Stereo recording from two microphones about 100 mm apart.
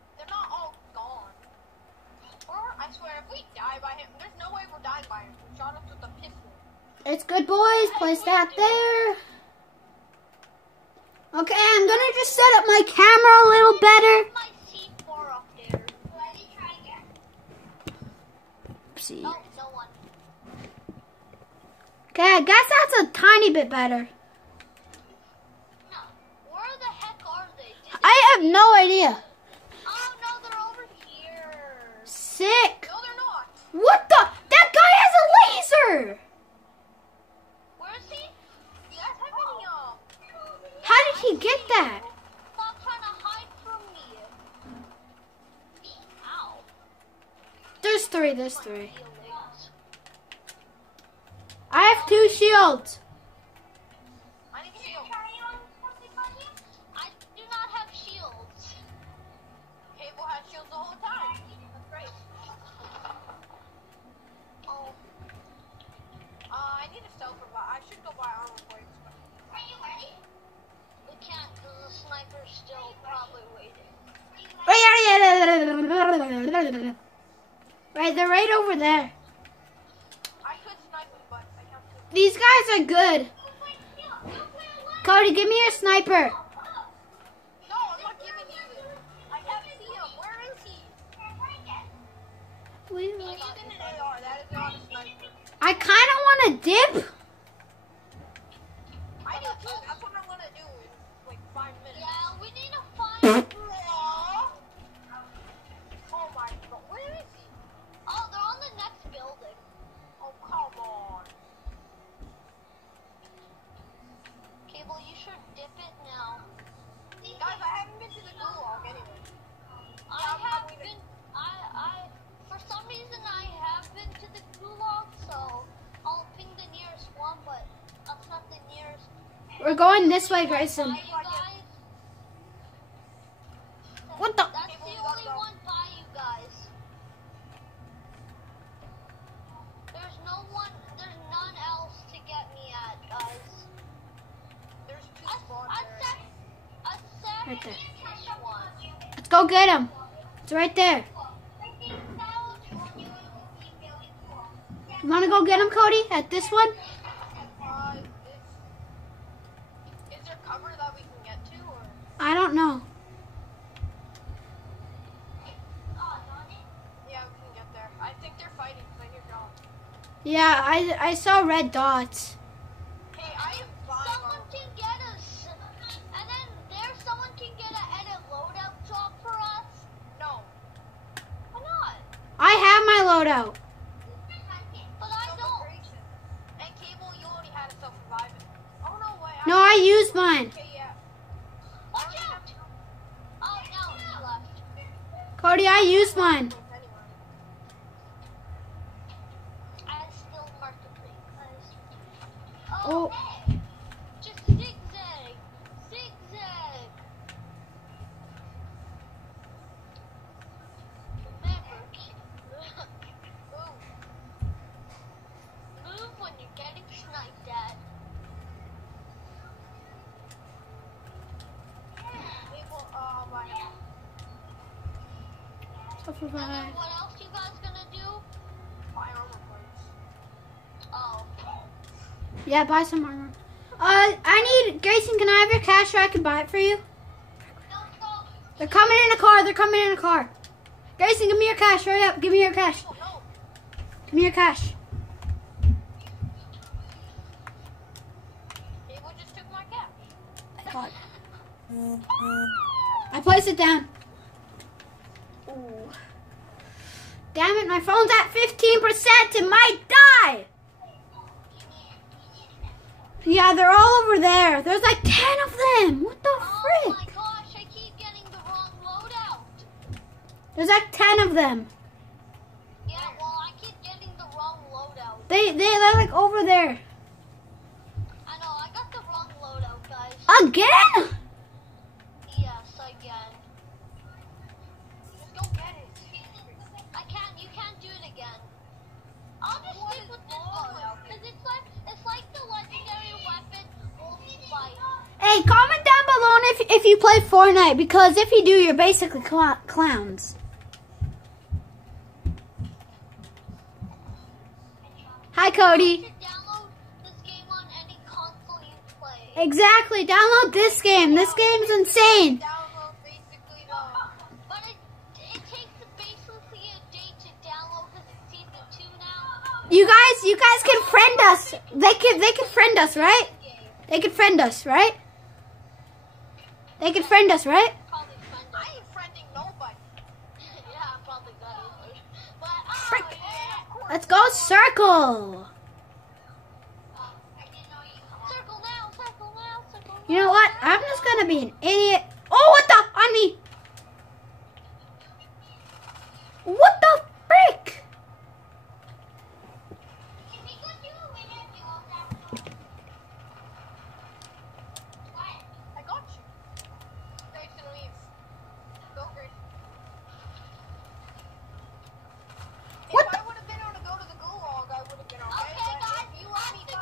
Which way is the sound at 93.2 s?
65° left (ahead or behind).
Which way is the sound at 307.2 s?
70° left (ahead or behind).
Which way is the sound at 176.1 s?
65° left (ahead or behind).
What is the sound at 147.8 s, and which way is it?
Children playing, 65° left (ahead or behind).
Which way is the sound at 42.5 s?
65° left (ahead or behind).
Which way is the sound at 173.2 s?
70° left (ahead or behind).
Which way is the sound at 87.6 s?
70° left (ahead or behind).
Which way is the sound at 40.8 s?
5° right (ahead or behind).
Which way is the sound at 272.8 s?
70° left (ahead or behind).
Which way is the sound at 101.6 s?
70° left (ahead or behind).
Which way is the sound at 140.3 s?
65° left (ahead or behind).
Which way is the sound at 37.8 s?
70° left (ahead or behind).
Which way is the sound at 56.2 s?
70° left (ahead or behind).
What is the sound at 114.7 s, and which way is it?
Music, 65° left (ahead or behind).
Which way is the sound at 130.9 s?
70° left (ahead or behind).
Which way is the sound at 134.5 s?
70° left (ahead or behind).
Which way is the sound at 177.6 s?
70° left (ahead or behind).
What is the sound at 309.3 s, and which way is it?
A woman's voice, 20° left (ahead or behind).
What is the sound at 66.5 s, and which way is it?
Music, 65° left (ahead or behind).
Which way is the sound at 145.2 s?
65° left (ahead or behind).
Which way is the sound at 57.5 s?
65° left (ahead or behind).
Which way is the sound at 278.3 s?
65° left (ahead or behind).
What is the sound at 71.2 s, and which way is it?
Music, 65° left (ahead or behind).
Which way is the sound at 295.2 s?
15° left (ahead or behind).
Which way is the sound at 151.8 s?
65° left (ahead or behind).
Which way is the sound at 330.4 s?
65° left (ahead or behind).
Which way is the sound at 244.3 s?
10° left (ahead or behind).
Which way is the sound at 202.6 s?
70° left (ahead or behind).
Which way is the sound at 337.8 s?
70° left (ahead or behind).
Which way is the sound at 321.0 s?
20° right (ahead or behind).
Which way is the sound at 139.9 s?
70° left (ahead or behind).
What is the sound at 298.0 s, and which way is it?
A woman's voice, 5° left (ahead or behind).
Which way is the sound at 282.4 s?
70° left (ahead or behind).